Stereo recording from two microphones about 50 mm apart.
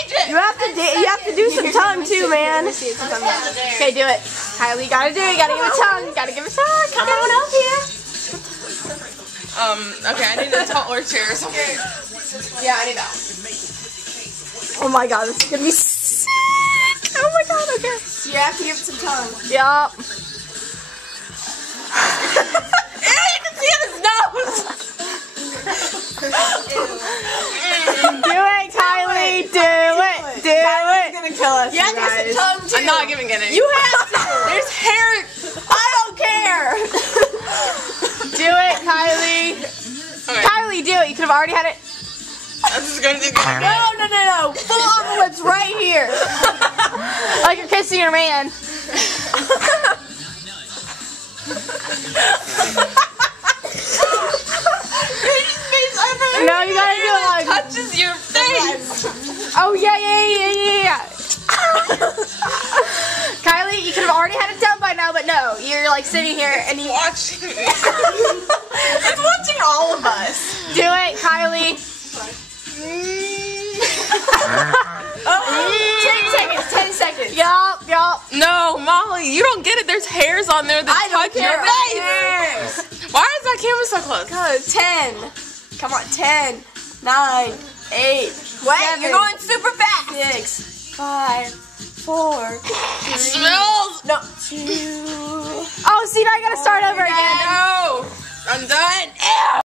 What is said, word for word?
You have to do, you have to do some tongue too, man. Okay, do it. Kylie, you gotta do it. You gotta give a tongue. You gotta give a tongue. Come on up here. Um, okay, I need a taller chair or something. Yeah, I need that one. Oh my god, this is gonna be sick. Oh my god, okay. You have to give it some tongue. Yup. Ew, you can see his nose. Do it, Kylie. Do it. Do it. Gonna kill us, you have to give some tongue too. I'm not giving it any. You have to. There's hair. I don't care. Do it, Kylie. Okay. Kylie, do it. You could have already had it. I'm just gonna do it. No, no, no, no. Full on the lips right here. Like you're kissing your man. No, you gotta do it like touches your face. Oh yeah, yeah, yeah, yeah, yeah. Kylie, you could have already had it done by now, but no, you're like sitting here it's and you watching me. It's watching all of us. Do it, Kylie. Oh, ten seconds. Ten seconds. Yup, yup. No, Molly, you don't get it. There's hairs on there that I touch your face. Why is that camera so close? Cause ten. Come on, ten, nine, eight, Wait, seven, you're going super fast. Six, five, four, three, smells. No, two. Oh, see, now I gotta start oh, over again. No, I'm done. Ew.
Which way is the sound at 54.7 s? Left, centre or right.
Left.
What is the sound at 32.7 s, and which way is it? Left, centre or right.
A woman's voice, centre.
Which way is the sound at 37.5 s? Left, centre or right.
Left.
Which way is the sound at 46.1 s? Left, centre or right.
Centre.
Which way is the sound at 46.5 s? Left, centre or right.
Left.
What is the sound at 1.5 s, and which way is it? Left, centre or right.
A woman's voice, right.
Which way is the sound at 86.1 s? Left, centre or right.
Left.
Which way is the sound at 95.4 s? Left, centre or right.
Centre.